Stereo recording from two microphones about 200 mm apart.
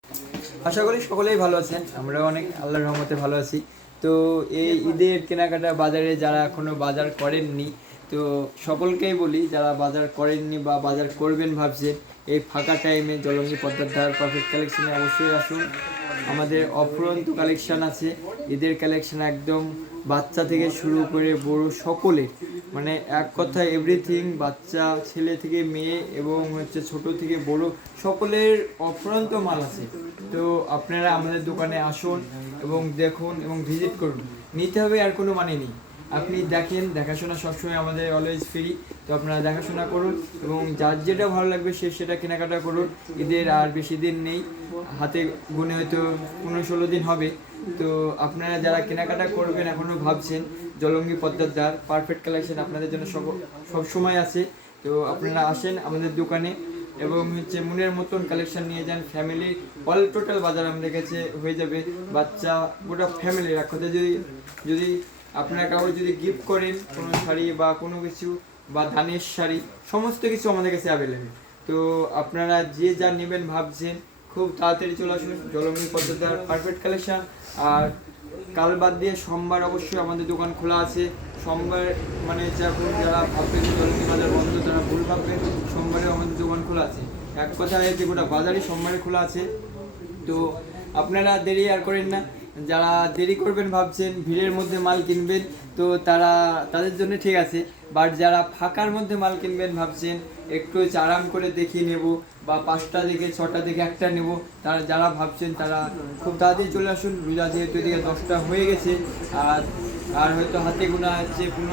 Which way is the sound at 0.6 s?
15° right (ahead or behind).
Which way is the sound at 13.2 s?
50° left (ahead or behind).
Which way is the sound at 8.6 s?
5° right (ahead or behind).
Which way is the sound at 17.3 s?
15° right (ahead or behind).